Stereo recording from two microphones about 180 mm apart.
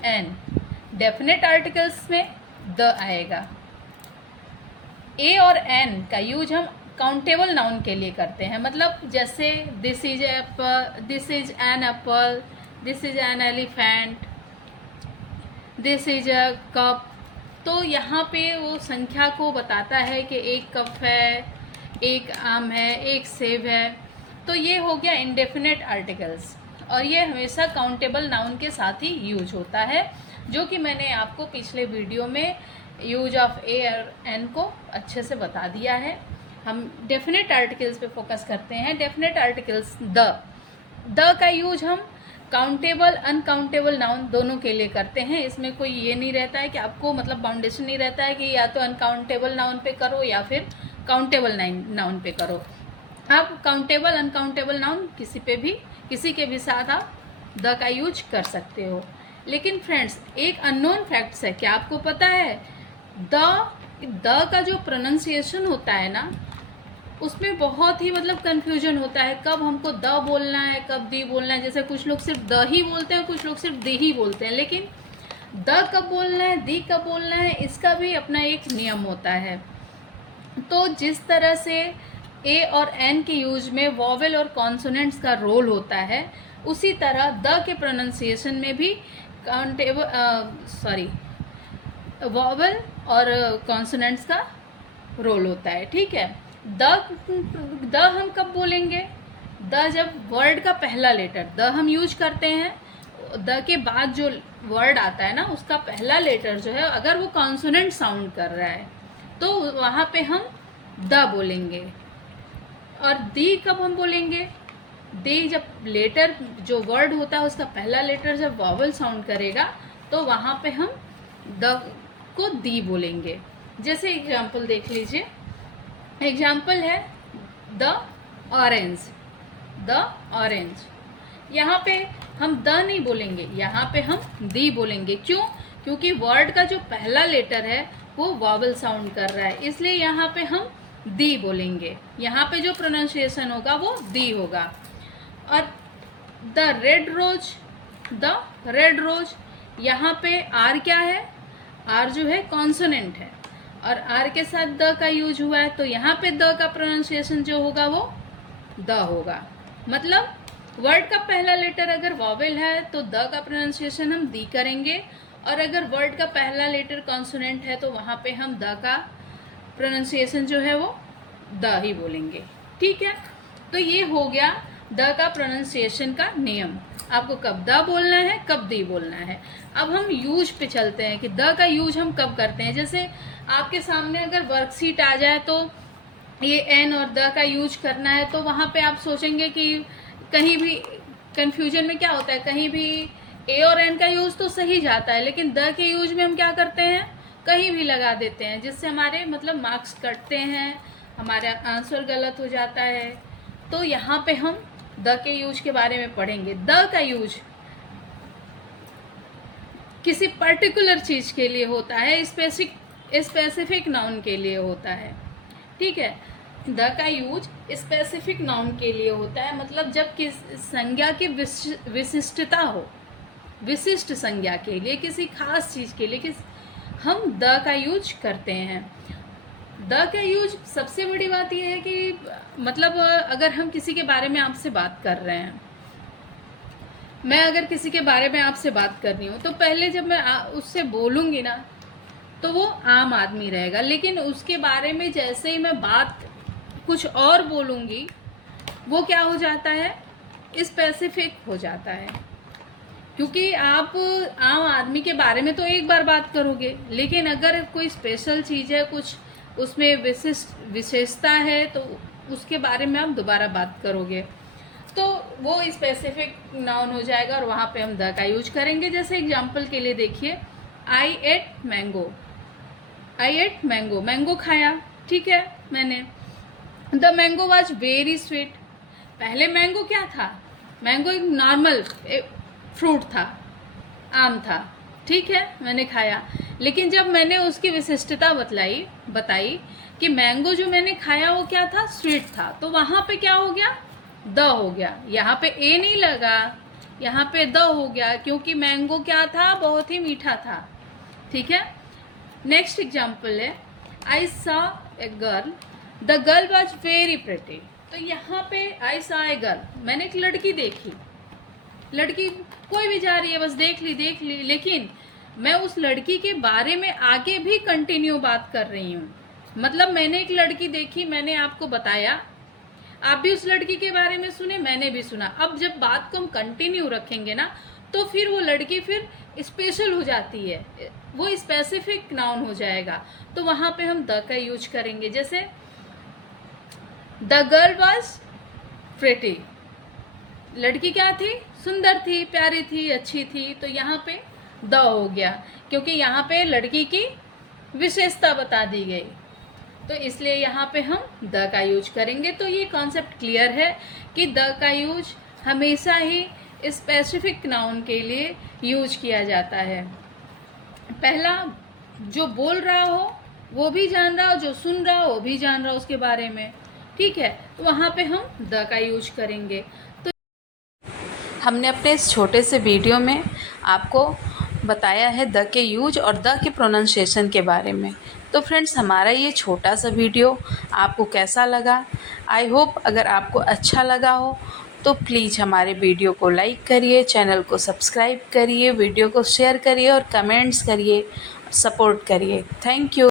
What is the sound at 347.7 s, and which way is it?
A woman's voice, 60° left (ahead or behind).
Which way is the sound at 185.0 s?
65° left (ahead or behind).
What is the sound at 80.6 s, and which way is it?
A woman's voice, 65° left (ahead or behind).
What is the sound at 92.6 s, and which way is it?
A woman's voice, 65° left (ahead or behind).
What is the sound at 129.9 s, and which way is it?
A woman's voice, 70° left (ahead or behind).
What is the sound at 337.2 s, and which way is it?
A woman's voice, 70° left (ahead or behind).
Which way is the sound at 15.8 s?
65° left (ahead or behind).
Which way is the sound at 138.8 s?
65° left (ahead or behind).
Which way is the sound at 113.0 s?
70° left (ahead or behind).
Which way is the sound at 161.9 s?
65° left (ahead or behind).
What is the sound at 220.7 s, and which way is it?
A woman's voice, 65° left (ahead or behind).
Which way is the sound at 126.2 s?
70° left (ahead or behind).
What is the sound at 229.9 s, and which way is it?
A woman's voice, 65° left (ahead or behind).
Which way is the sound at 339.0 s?
65° left (ahead or behind).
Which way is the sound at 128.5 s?
60° left (ahead or behind).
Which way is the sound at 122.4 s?
55° left (ahead or behind).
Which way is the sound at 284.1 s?
65° left (ahead or behind).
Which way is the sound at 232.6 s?
60° left (ahead or behind).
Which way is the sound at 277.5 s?
50° left (ahead or behind).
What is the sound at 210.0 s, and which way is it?
A woman's voice, 60° left (ahead or behind).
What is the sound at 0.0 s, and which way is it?
A woman's voice, 65° left (ahead or behind).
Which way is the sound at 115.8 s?
65° left (ahead or behind).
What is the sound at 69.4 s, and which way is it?
A woman's voice, 60° left (ahead or behind).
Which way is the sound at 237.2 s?
55° left (ahead or behind).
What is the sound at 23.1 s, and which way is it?
A woman's voice, 65° left (ahead or behind).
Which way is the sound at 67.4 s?
65° left (ahead or behind).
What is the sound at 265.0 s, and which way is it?
A woman's voice, 80° left.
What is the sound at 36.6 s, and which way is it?
A woman's voice, 55° left (ahead or behind).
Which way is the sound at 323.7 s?
60° left (ahead or behind).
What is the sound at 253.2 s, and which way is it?
A woman's voice, 55° left (ahead or behind).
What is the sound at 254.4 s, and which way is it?
A woman's voice, 65° left (ahead or behind).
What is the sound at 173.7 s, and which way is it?
A woman's voice, 65° left (ahead or behind).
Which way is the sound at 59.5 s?
65° left (ahead or behind).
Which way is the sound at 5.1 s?
65° left (ahead or behind).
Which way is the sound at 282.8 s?
65° left (ahead or behind).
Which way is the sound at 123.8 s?
75° left (ahead or behind).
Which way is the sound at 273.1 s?
55° left (ahead or behind).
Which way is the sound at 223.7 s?
65° left (ahead or behind).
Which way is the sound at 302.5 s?
65° left (ahead or behind).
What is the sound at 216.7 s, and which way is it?
A woman's voice, 70° left (ahead or behind).